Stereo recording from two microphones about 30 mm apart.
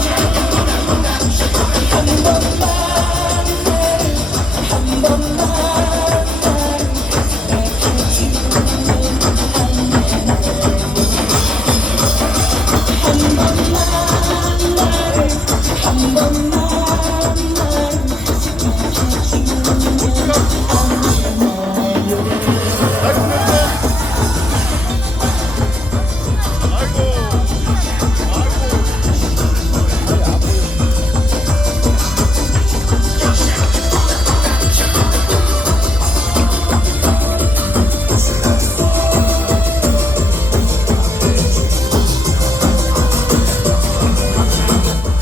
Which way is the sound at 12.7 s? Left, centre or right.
Right.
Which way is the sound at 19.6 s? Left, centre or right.
Centre.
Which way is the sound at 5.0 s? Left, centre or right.
Right.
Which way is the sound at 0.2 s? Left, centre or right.
Right.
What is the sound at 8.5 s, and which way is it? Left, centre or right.
Music, right.